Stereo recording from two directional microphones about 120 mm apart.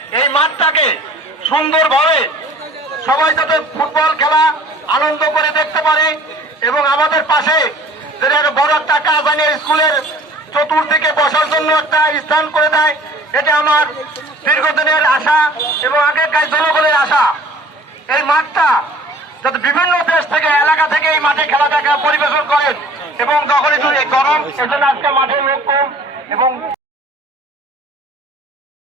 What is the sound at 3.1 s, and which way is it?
A man's voice, 30° left (ahead or behind).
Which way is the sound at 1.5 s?
40° left (ahead or behind).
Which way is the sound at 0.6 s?
50° left (ahead or behind).